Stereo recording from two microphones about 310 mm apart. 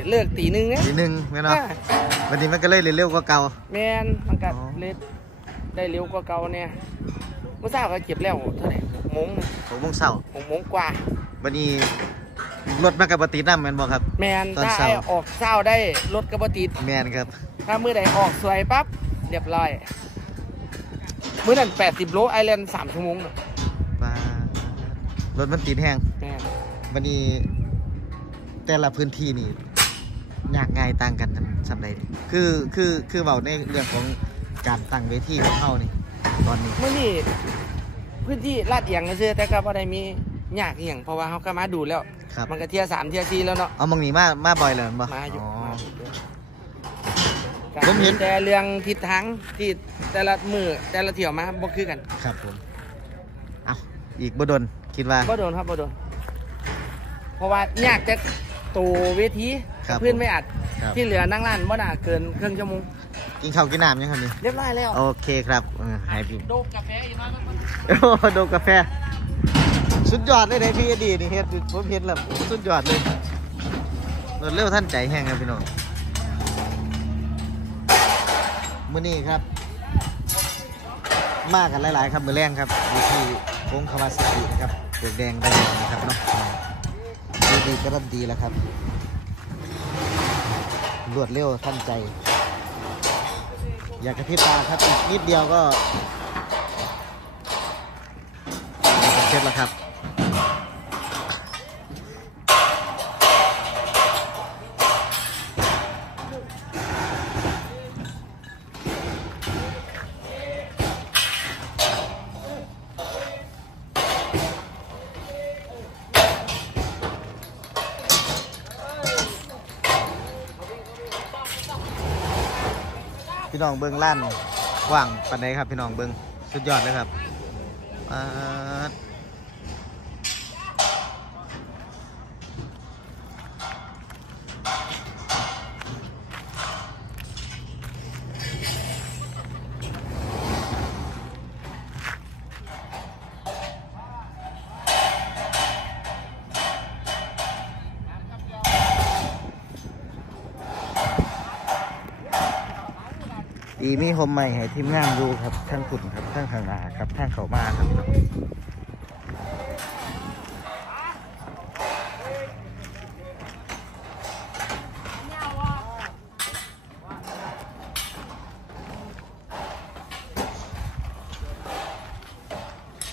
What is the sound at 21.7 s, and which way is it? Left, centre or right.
Speech, centre.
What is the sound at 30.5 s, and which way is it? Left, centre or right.
Speech, centre.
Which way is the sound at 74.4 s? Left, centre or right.
Centre.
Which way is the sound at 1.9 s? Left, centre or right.
Right.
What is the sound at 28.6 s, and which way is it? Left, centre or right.
Speech, centre.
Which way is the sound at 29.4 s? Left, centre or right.
Right.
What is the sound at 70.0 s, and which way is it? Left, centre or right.
Speech, centre.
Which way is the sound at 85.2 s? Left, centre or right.
Centre.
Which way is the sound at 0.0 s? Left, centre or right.
Centre.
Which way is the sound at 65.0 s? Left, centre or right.
Centre.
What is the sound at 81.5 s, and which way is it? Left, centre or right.
Speech, centre.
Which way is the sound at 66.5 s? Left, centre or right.
Left.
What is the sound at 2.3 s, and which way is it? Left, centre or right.
A man's voice, centre.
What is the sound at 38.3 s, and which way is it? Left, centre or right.
Speech, centre.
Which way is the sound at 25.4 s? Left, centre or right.
Centre.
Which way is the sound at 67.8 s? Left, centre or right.
Centre.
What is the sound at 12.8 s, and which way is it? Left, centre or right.
A man's voice, centre.